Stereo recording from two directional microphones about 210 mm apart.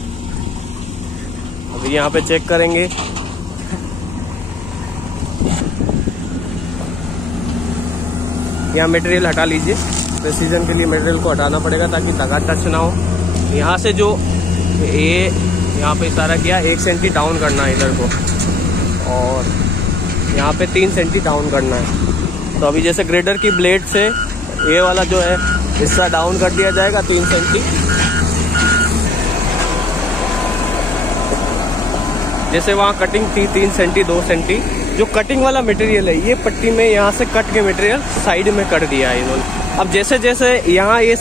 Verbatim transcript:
अभी यहाँ पे चेक करेंगे। यहाँ मटेरियल हटा लीजिए, प्रेसिजन के लिए मटेरियल को हटाना पड़ेगा ताकि धागा टच ना हो। यहाँ से जो ये यहाँ पे इशारा किया, एक सेंटी डाउन करना है इधर को, और यहाँ पे तीन सेंटी डाउन करना है। तो अभी जैसे ग्रेडर की ब्लेड से ये वाला जो है हिस्सा डाउन कर दिया जाएगा तीन सेंटी। जैसे वहाँ कटिंग थी तीन सेंटी दो सेंटी, जो कटिंग वाला मटेरियल है ये पट्टी में यहाँ से कट के मटेरियल साइड में कर दिया है इन्होंने। अब जैसे जैसे यहाँ ये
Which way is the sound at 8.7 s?
10° left (ahead or behind).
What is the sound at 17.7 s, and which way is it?
Speech, 55° right (ahead or behind).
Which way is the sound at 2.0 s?
5° left (ahead or behind).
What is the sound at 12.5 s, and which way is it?
Speech, 5° right (ahead or behind).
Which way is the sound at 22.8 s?
5° left (ahead or behind).